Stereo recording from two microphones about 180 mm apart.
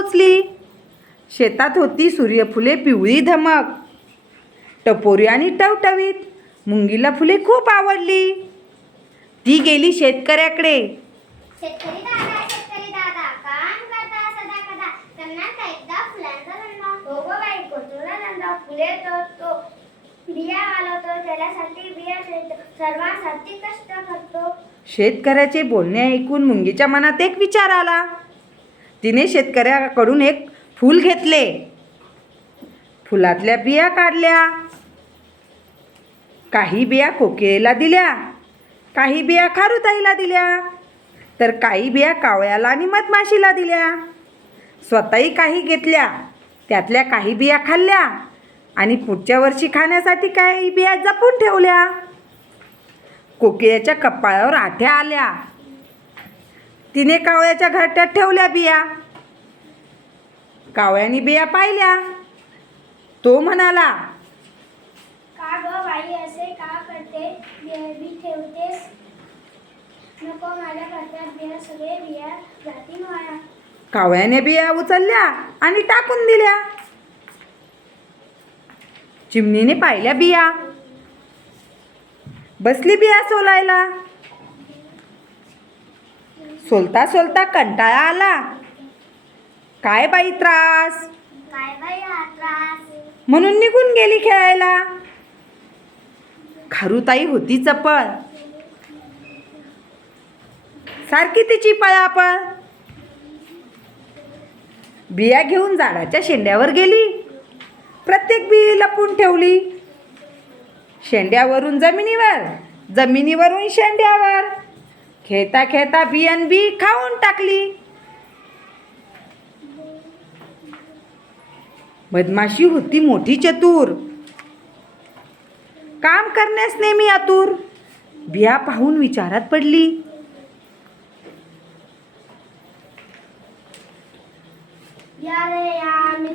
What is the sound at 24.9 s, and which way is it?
Speech, 5° left (ahead or behind).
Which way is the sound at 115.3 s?
10° left (ahead or behind).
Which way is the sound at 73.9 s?
15° left (ahead or behind).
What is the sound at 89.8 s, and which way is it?
A woman's voice, 10° left (ahead or behind).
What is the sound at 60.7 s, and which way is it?
A woman's voice, 15° left (ahead or behind).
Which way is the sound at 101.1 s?
10° left (ahead or behind).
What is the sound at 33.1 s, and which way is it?
A woman's voice, 10° left (ahead or behind).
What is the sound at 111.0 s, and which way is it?
A woman's voice, 5° left (ahead or behind).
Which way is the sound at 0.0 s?
Centre (ahead or behind).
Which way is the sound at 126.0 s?
5° left (ahead or behind).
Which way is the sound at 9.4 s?
5° left (ahead or behind).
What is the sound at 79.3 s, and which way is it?
A woman's voice, 10° left (ahead or behind).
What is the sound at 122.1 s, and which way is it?
A woman's voice, 10° left (ahead or behind).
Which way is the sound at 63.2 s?
20° left (ahead or behind).